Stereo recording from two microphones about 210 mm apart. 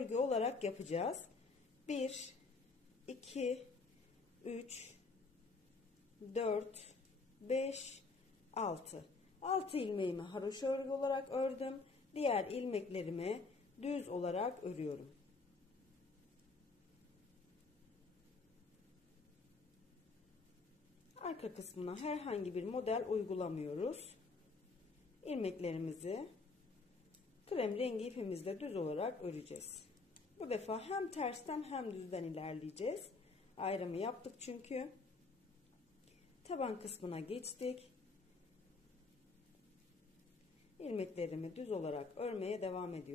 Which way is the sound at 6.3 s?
30° left (ahead or behind).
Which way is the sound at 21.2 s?
30° left (ahead or behind).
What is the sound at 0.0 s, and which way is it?
A woman's voice, 35° left (ahead or behind).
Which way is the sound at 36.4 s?
30° left (ahead or behind).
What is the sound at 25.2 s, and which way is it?
A woman's voice, 30° left (ahead or behind).